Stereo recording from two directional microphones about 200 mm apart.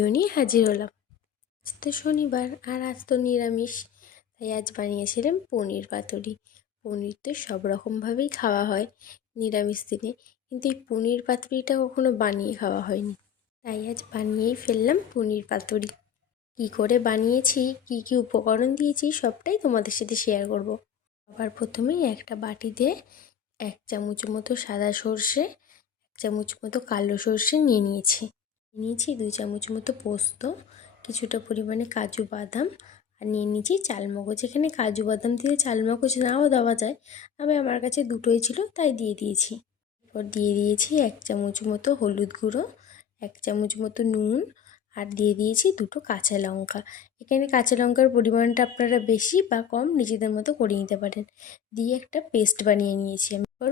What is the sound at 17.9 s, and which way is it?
Speech, 45° left (ahead or behind).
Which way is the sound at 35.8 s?
35° left (ahead or behind).